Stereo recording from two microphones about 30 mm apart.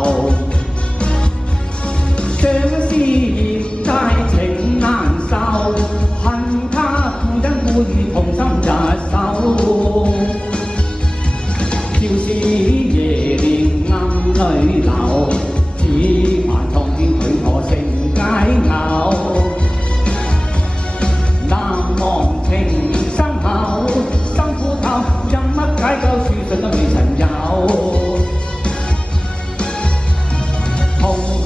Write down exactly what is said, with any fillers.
这个戏在情难受，恨他故人故语同心疾守。就是夜連暗淚流，只盼蒼天許我成佳偶。難忘情深厚，心苦透，任乜解救書信都未曾有。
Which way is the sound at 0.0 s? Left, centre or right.
Left.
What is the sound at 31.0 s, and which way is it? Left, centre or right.
Music, left.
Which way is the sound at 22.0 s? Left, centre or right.
Left.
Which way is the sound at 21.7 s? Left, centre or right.
Left.